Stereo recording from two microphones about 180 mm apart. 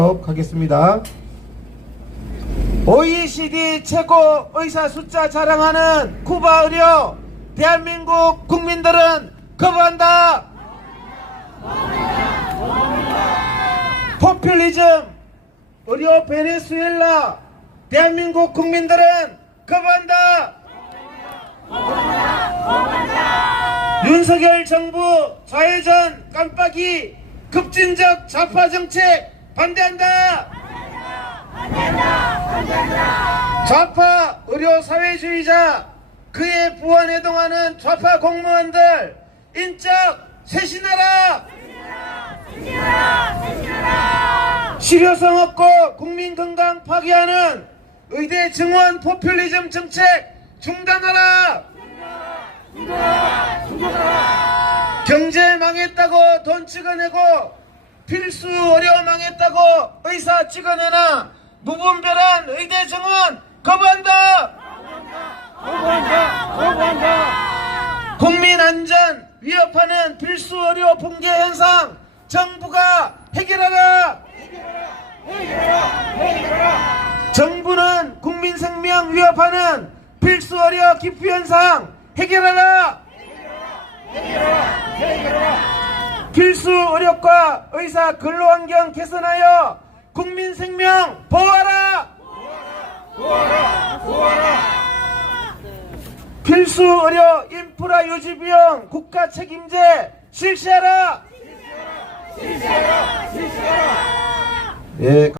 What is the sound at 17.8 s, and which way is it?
A man's voice, 40° right (ahead or behind).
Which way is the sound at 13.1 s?
50° left (ahead or behind).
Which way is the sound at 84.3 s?
50° left (ahead or behind).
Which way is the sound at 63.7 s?
25° right (ahead or behind).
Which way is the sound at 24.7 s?
40° right (ahead or behind).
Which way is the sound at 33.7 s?
65° right (ahead or behind).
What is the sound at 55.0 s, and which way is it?
Speech, 65° right (ahead or behind).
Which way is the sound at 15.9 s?
50° right (ahead or behind).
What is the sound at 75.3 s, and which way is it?
Speech, 50° left (ahead or behind).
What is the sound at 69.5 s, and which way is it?
A man's voice, 50° right (ahead or behind).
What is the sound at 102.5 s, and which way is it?
Speech, 50° left (ahead or behind).